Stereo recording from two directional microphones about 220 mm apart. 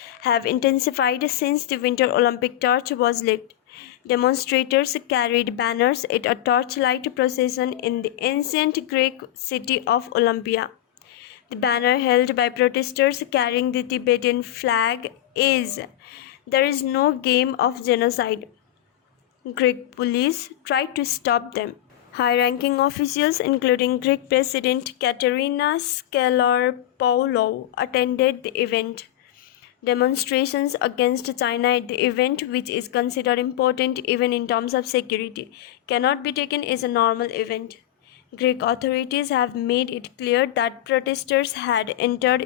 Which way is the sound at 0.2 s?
45° left (ahead or behind).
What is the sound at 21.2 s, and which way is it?
A woman's voice, 45° left (ahead or behind).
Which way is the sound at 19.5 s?
50° left (ahead or behind).